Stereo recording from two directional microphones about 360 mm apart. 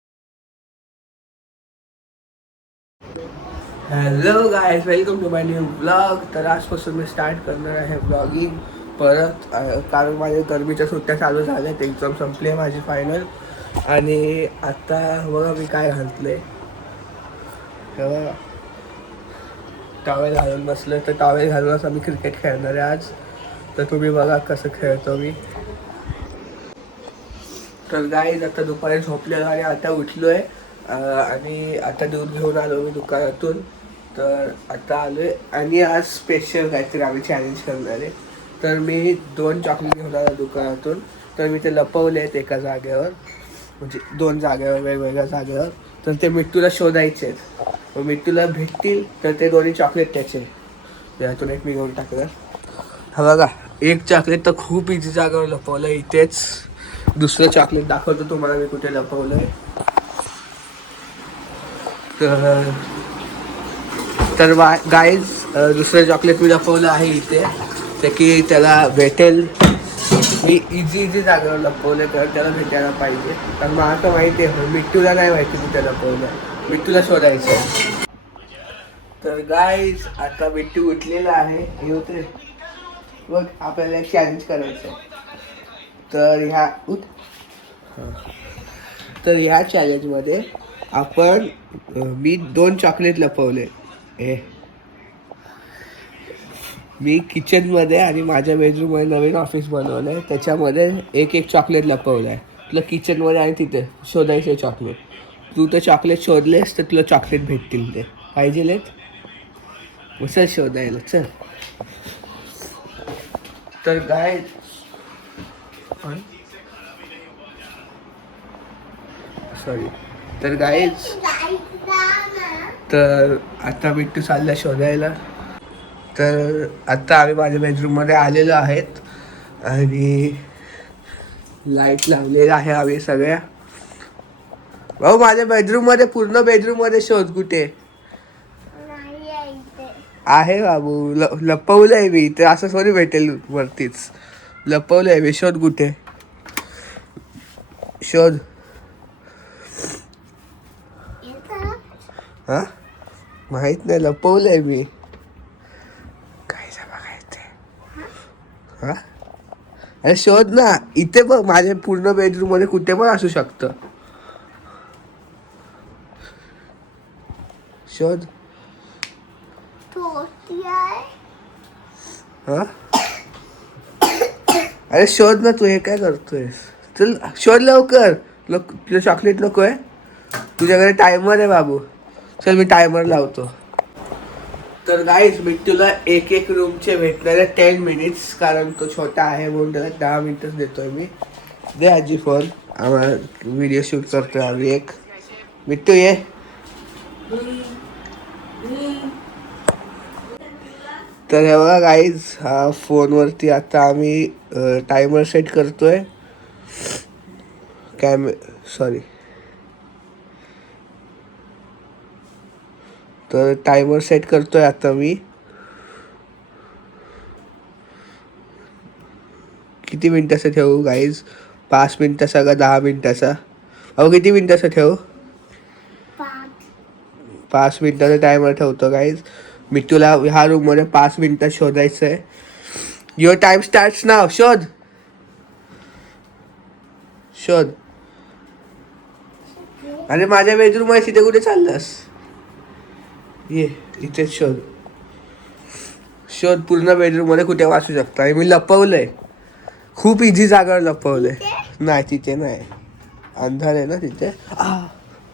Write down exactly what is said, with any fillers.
Hello guys, welcome to my new blog. तर आजपासून मी start करणार आहे ब्लॉगिंग परत, कारण माझ्या गरमीच्या सुट्ट्या चालू झाल्या, ते एक्झाम संपली आहे माझी फायनल. आणि आता बघा मी काय घालतले, तेव्हा टॉवेल घालून बसलं. तर टॉवेल घालूनच आम्ही क्रिकेट खेळणार आहे आज. तर तुम्ही बघा कसं खेळतो मी. तर गाईज आता दुपारी झोपलेलो आणि आता उठलो आहे आणि आता दूध घेऊन आलो मी दुकानातून. तर आता आलो आहे आणि आज स्पेशल काहीतरी आम्ही चॅलेंज करणार आहे. तर मी दोन चॉकलेट घेऊन आलो दुकानातून. तर मी ते लपवले आहेत एका जागेवर, म्हणजे दोन जागेवर, वेगवेगळ्या जागेवर. तर ते मिट्टूला शोधायचे आहेत. मग मिट्टूला भेटतील तर ते दोन्ही चॉकलेट त्याचे. त्यातून एक मी घेऊन टाकलं. हा बघा, एक चॉकलेट तर खूप इझी जागेवर लपवलं आहे इथेच. दुसरं चॉकलेट दाखवतो तुम्हाला मी कुठे लपवलं आहे. तर तर गाईज दुसरं चॉकलेट मी लपवलं आहे इथे, ते की त्याला भेटेल. मी इझी इझी जागेवर लपवले तर त्याला भेटायला पाहिजे. कारण मला तर माहिती आहे, मिट्टूला नाही माहिती मी त्याला लपवलं. मिट्टूला शोधायचं आहे. तर गाईज आता मिट्टू उठलेला आहे. हे होते बघ, आपल्याला एक चॅलेंज करायचं आहे. तर ह्या उठ तर ह्या चॅलेंजमध्ये आपण मी दोन चॉकलेट लपवले. ए मी किचनमध्ये आणि माझ्या बेडरूममध्ये नवीन ऑफिस बनवलं आहे, त्याच्यामध्ये एक एक चॉकलेट लपवलं आहे. तुला किचनमध्ये आणि तिथे शोधायचे चॉकलेट. तू तर चॉकलेट शोधलेस तर तुला चॉकलेट भेटतील. ते पाहिजेलेत मग चल शोधायला चल. तर गाय सॉरी तर गाईज तर आता मिट्टू चालला शोधायला. तर आता आम्ही माझ्या बेडरूममध्ये आलेलो आहेत आणि लाईट लावलेला आहे आम्ही सगळ्या. भाऊ माझ्या बेडरूममध्ये, पूर्ण बेडरूममध्ये शोध कुठे आहे. बाबू ल लपवलंय मी तर असं सॉरी भेटेल वरतीच. लपवलंय मी, शोध कुठे शोध. हा माहित नाही, लपवलंय मी. काय बघायचंय हा, अरे शोध ना. इथे बघ, माझ्या पूर्ण बेडरूम मध्ये कुठे पण असू शकतं. शोध. हा अरे शोध ना. तू हे काय करतोयस? चल शोध लवकर. लोक तुला चॉकलेट नको आहे? तुझ्याकडे टायमर आहे बाबू. चल मी टायमर लावतो. तर गाईज मिट्टूला एक एक रूमचे भेटणारे टेन मिनिट्स, कारण तो छोटा आहे म्हणून त्याला दहा मिनिटच देतोय मी. दे आजी फोन, आम्हाला व्हिडिओ शूट करतोय आम्ही एक. मिट्टू ये. तर हे बघा गाईज, हा फोनवरती आता आम्ही टायमर सेट करतोय. कॅमे सॉरी तर टायमर सेट करतोय आता मी. किती मिनिटाचं ठेवू गाईज? पाच मिनिटाचा का दहा मिनिटाचा? अहो किती मिनिटाचं ठेवू? पाच मिनिटाचा टायमर ठेवतो गाईज. मी तुला ह्या रूममध्ये पाच मिनिटात शोधायचं आहे. युअर टाइम स्टार्ट्स नाव. शोध शोध. अरे माझ्या बेडरूम आहे, तिथे कुठे चाललास? ये इथेच शोध. शोध पूर्ण बेडरूम मध्ये कुठे वाचू शकता. मी लपवलंय, खूप इझी जागावर लपवलंय. नाही तिथे नाही, अंधार आहे ना तिथे.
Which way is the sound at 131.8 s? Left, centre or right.
Centre.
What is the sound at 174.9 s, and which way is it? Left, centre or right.
Speech, centre.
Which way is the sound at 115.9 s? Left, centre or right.
Right.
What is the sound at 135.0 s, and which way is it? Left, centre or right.
A man's voice, centre.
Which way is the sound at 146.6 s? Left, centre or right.
Centre.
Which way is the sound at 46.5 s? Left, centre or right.
Centre.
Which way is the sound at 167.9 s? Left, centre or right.
Centre.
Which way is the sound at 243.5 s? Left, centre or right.
Centre.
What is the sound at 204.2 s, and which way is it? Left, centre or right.
Speech, centre.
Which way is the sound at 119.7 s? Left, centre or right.
Centre.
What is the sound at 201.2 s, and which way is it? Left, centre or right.
Speech, centre.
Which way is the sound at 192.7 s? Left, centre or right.
Centre.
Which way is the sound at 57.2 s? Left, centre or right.
Centre.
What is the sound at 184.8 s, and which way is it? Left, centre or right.
A man's voice, centre.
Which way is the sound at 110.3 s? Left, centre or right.
Right.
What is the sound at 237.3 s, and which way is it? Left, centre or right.
A man's voice, centre.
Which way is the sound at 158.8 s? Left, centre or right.
Centre.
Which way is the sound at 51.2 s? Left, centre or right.
Centre.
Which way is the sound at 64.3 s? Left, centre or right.
Centre.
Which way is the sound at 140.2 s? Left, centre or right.
Centre.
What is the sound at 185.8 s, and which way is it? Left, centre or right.
Speech, centre.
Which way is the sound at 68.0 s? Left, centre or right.
Centre.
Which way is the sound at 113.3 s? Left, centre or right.
Right.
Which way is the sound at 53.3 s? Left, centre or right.
Centre.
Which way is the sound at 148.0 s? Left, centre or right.
Centre.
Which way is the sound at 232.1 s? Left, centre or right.
Centre.